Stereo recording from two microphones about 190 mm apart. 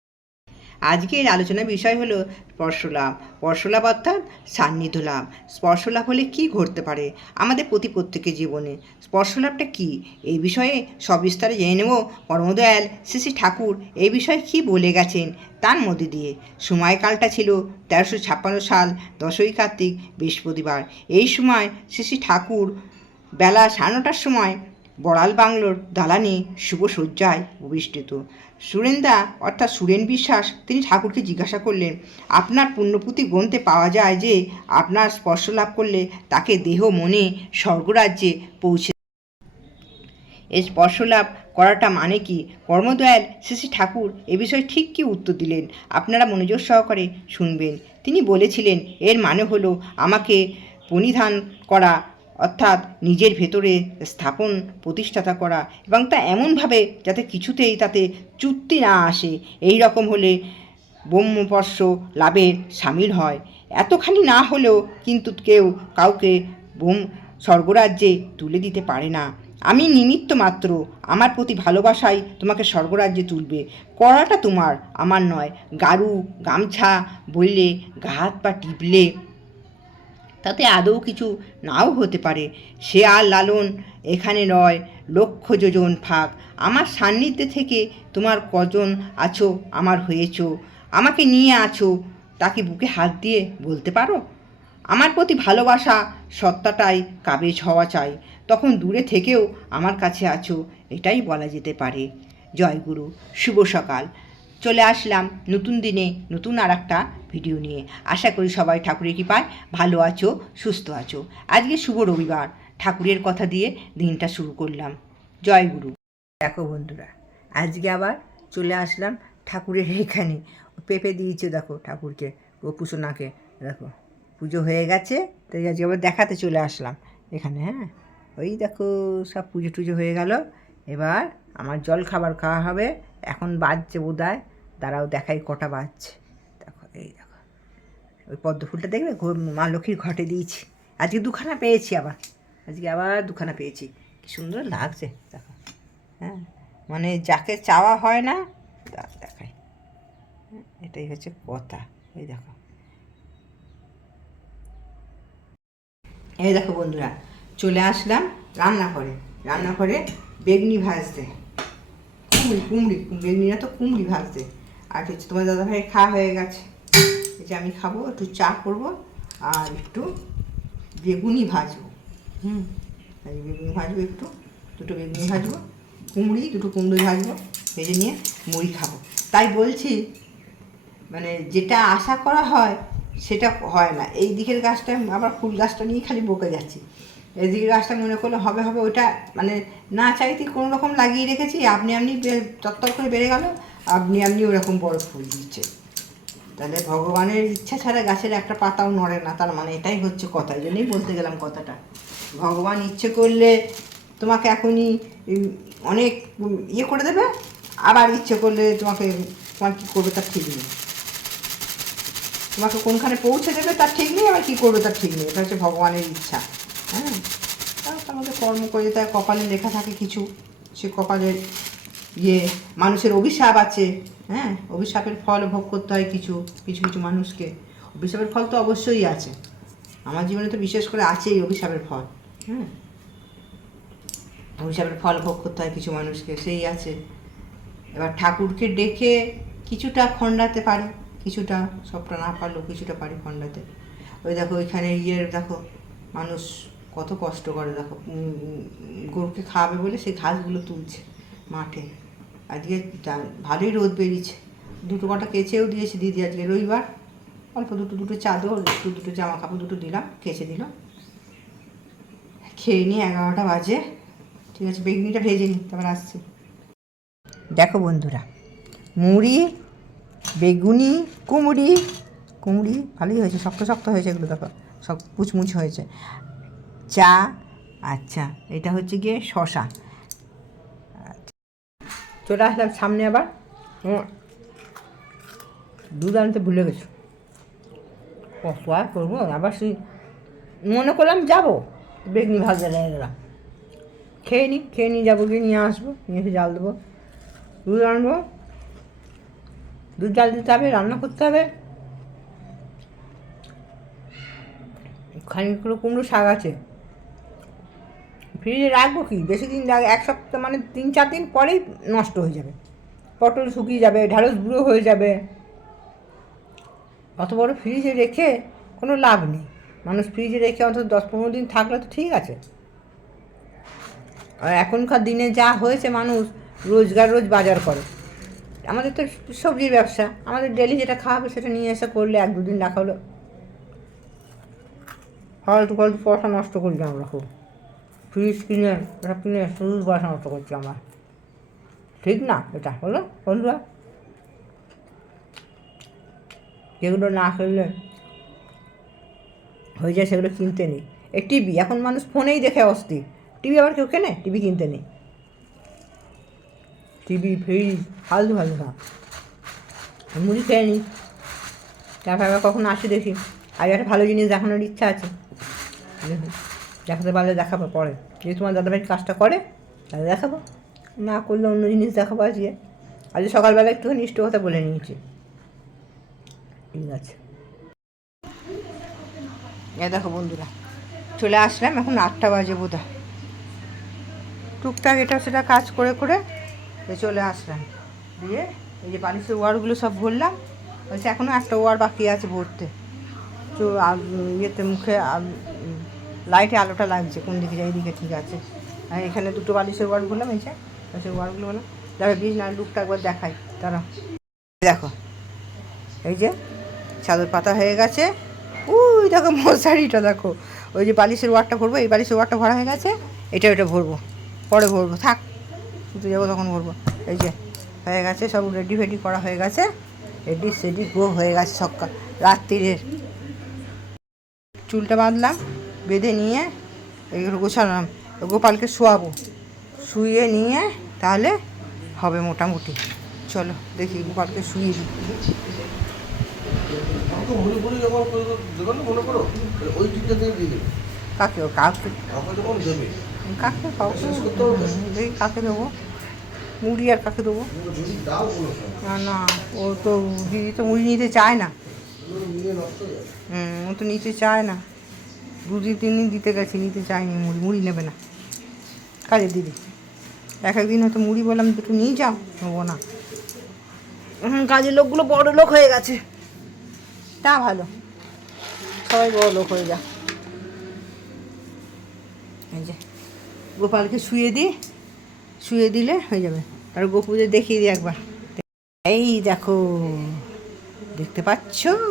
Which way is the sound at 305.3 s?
Centre (ahead or behind).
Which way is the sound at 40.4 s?
5° right (ahead or behind).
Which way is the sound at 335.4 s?
5° right (ahead or behind).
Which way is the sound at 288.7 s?
Centre (ahead or behind).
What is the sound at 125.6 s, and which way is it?
Speech, 5° left (ahead or behind).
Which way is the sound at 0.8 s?
Centre (ahead or behind).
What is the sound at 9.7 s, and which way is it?
A woman's voice, 35° left (ahead or behind).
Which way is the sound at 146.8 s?
5° left (ahead or behind).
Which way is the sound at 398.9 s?
Centre (ahead or behind).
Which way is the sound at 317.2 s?
Centre (ahead or behind).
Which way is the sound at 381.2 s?
5° left (ahead or behind).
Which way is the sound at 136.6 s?
Centre (ahead or behind).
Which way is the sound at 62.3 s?
25° left (ahead or behind).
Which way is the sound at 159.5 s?
5° right (ahead or behind).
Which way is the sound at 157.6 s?
5° left (ahead or behind).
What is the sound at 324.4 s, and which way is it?
A woman's voice, centre (ahead or behind).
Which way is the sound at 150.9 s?
5° left (ahead or behind).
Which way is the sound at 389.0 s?
5° right (ahead or behind).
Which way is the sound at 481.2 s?
5° right (ahead or behind).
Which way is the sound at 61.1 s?
Centre (ahead or behind).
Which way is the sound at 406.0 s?
10° left (ahead or behind).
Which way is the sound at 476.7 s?
10° left (ahead or behind).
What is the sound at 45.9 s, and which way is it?
A woman's voice, 5° right (ahead or behind).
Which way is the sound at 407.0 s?
5° right (ahead or behind).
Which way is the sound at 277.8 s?
15° right (ahead or behind).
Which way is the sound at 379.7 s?
10° left (ahead or behind).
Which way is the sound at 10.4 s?
Centre (ahead or behind).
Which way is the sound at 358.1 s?
10° left (ahead or behind).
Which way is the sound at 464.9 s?
10° right (ahead or behind).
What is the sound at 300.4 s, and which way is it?
A woman's voice, centre (ahead or behind).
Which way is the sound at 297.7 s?
Centre (ahead or behind).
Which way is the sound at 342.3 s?
5° left (ahead or behind).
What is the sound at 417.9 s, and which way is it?
A woman's voice, 15° left (ahead or behind).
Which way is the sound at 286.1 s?
Centre (ahead or behind).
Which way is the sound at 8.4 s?
Centre (ahead or behind).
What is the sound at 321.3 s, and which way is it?
A woman's voice, centre (ahead or behind).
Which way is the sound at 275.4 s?
20° right (ahead or behind).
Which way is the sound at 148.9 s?
Centre (ahead or behind).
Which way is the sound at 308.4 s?
Centre (ahead or behind).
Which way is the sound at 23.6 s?
5° right (ahead or behind).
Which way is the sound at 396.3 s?
5° left (ahead or behind).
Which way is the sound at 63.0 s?
10° right (ahead or behind).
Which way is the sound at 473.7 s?
20° right (ahead or behind).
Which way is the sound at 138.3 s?
Centre (ahead or behind).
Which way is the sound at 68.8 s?
10° right (ahead or behind).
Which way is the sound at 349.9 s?
Centre (ahead or behind).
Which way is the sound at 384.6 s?
5° left (ahead or behind).